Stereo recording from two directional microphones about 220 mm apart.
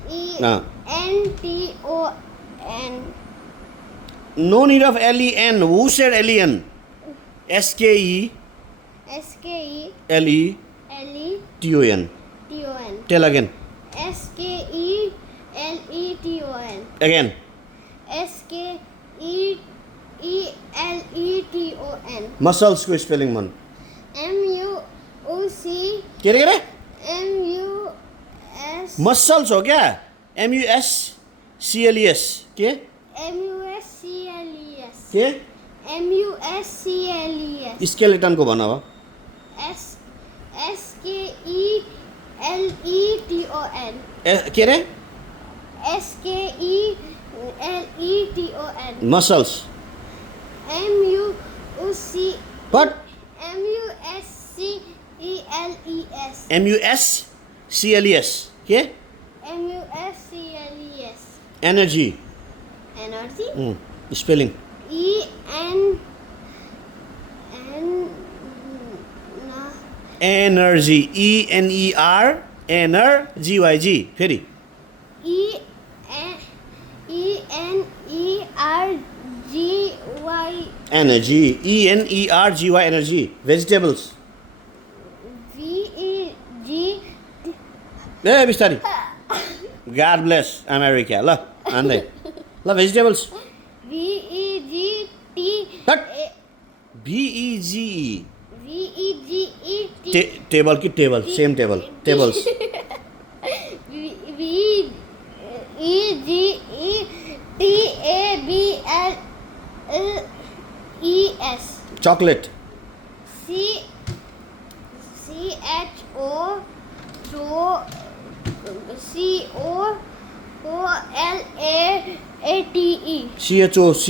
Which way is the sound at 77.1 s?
10° right (ahead or behind).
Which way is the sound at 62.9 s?
10° right (ahead or behind).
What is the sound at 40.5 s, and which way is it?
Child singing, 10° right (ahead or behind).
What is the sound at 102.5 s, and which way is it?
Speech, 10° right (ahead or behind).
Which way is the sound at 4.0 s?
25° right (ahead or behind).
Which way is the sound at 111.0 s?
5° right (ahead or behind).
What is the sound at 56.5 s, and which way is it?
Speech, 40° right (ahead or behind).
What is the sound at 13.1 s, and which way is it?
A man's voice, 30° right (ahead or behind).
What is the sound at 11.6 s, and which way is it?
Speech, 25° right (ahead or behind).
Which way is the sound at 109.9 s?
5° right (ahead or behind).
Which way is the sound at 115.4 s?
5° right (ahead or behind).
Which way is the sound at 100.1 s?
35° right (ahead or behind).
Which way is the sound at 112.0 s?
20° right (ahead or behind).